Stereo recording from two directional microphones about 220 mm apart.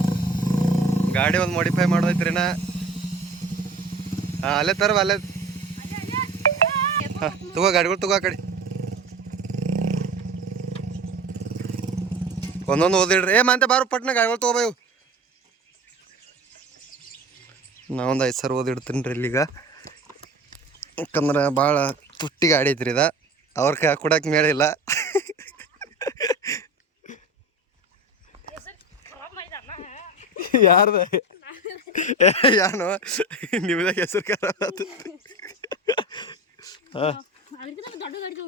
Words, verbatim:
ಗಾಡಿ ಒಂದು ಮಾಡಿಫೈ ಮಾಡೋದೈತ್ರಿನ. ಹಾಂ ಅಲ್ಲೇ ತರವ ಅಲ್ಲೇ. ಹಾಂ ತಗೋ ಗಾಡಿಗಳು ತಗೋ ಆ ಕಡೆ ಒಂದೊಂದು ಓದಿಡ್ರಿ. ಏ ಮಂತೆ ಬಾರು ಪಟ್ನ ಗಾಡಿಗಳು ತೊಗೋಬೇವು. ನಾವೊಂದು ಐದು ಸಾವಿರ ಓದಿಡ್ತೀನಿ ರೀ ಇಲ್ಲಿಗ. ಯಾಕಂದ್ರೆ ಭಾಳ ತುಟ್ಟಿ ಗಾಡಿ ಐತ್ರಿ ಇದ. ಅವ್ರ ಕೈ ಕೊಡಕ್ಕೆ ಮೇಳಿಲ್ಲ. ಯಾರ್ದ ಯಾನು ನಿಮ್ದಾಗ ಹೆಸರು ಖರಾಬ್ ಆತು. ಹಾಂ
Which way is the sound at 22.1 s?
15° left (ahead or behind).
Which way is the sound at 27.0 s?
35° left (ahead or behind).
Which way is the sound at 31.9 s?
35° left (ahead or behind).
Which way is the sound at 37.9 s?
50° left (ahead or behind).